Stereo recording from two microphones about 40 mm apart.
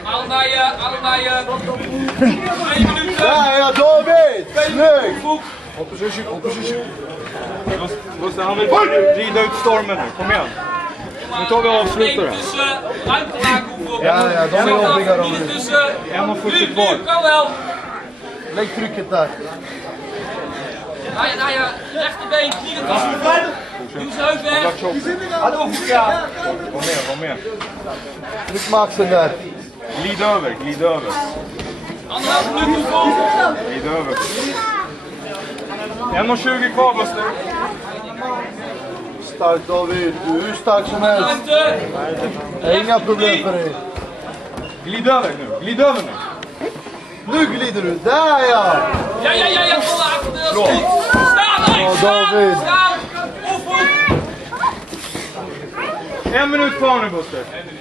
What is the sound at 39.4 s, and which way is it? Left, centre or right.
Speech, right.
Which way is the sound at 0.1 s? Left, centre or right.
Centre.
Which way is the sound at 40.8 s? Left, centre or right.
Right.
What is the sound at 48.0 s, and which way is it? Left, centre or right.
Speech, centre.